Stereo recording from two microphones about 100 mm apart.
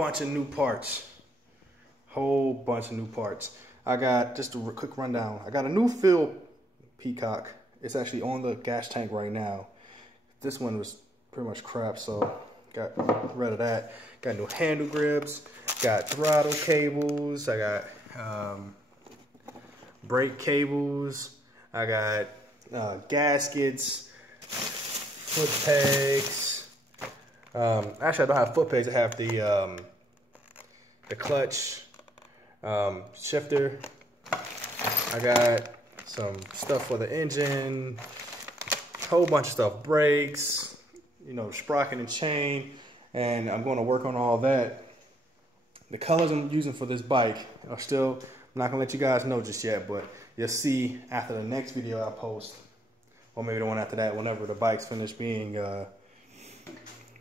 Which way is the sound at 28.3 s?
30° right (ahead or behind).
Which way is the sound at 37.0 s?
35° right (ahead or behind).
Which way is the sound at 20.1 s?
30° right (ahead or behind).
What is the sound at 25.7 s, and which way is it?
Speech, 35° right (ahead or behind).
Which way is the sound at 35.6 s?
45° right (ahead or behind).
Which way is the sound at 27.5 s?
35° right (ahead or behind).